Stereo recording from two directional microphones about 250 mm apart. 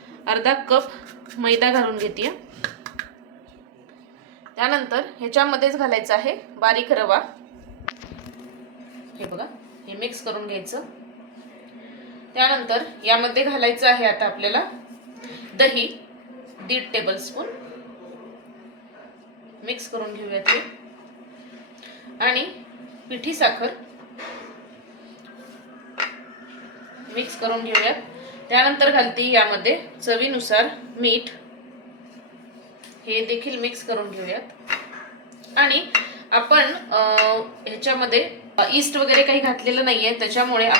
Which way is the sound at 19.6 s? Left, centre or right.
Right.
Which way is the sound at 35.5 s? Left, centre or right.
Right.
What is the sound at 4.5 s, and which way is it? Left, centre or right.
A woman's voice, right.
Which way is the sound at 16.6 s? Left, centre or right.
Right.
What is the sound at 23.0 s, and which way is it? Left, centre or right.
A woman's voice, right.